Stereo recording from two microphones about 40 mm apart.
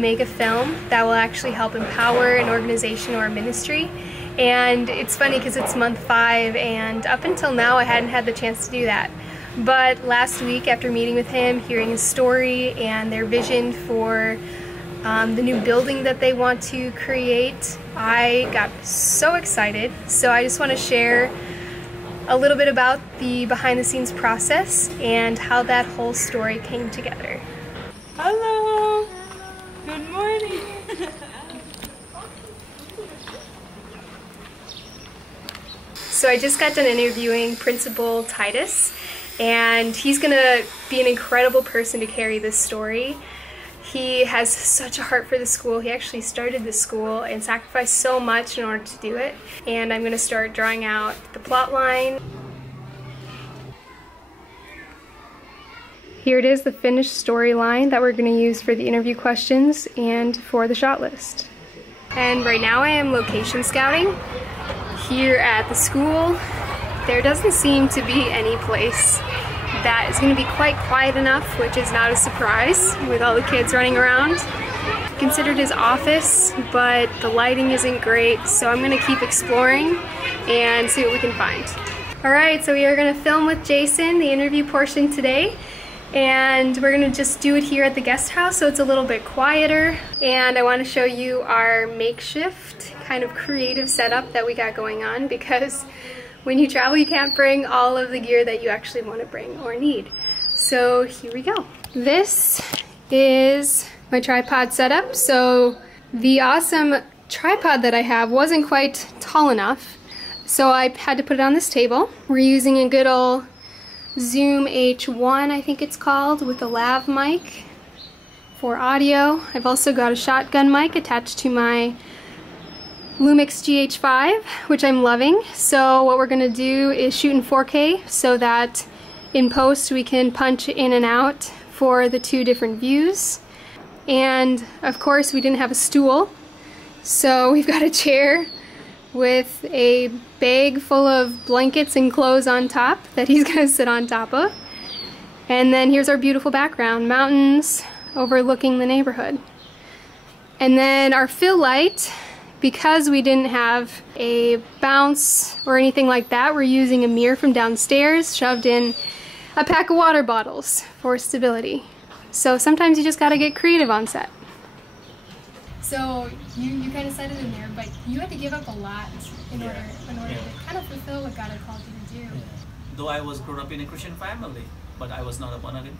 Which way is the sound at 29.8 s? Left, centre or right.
Centre.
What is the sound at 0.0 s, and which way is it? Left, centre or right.
A woman's voice, centre.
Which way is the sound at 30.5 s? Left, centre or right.
Centre.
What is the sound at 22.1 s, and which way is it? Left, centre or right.
Speech, centre.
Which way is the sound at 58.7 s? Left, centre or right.
Left.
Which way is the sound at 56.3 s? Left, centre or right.
Left.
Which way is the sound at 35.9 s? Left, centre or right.
Centre.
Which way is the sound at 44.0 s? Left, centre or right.
Centre.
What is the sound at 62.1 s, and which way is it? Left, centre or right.
A woman's voice, centre.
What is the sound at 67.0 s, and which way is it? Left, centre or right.
A woman's voice, centre.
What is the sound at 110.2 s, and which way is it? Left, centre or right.
Speech, centre.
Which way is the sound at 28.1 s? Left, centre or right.
Centre.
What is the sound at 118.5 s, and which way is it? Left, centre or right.
Speech, centre.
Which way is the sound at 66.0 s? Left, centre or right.
Centre.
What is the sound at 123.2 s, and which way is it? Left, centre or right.
Speech, centre.